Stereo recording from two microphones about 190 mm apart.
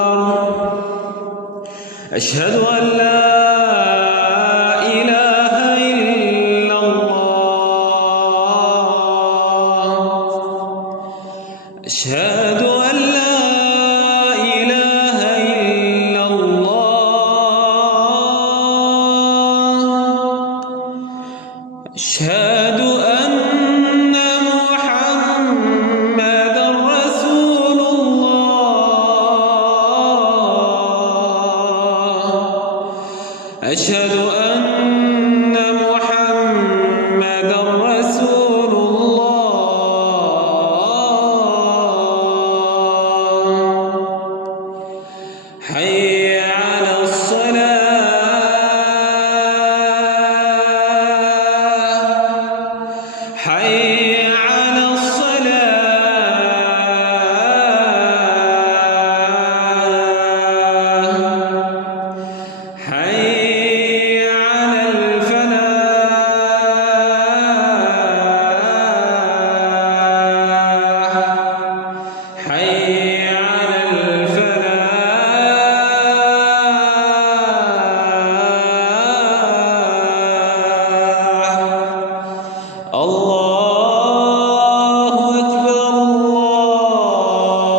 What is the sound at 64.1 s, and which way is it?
Mantra, 55° left (ahead or behind).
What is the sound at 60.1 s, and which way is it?
Mantra, 50° left (ahead or behind).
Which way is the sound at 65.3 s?
55° left (ahead or behind).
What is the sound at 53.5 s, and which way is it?
Music, 55° left (ahead or behind).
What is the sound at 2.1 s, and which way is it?
Chant, 50° left (ahead or behind).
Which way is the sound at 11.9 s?
50° left (ahead or behind).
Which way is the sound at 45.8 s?
50° left (ahead or behind).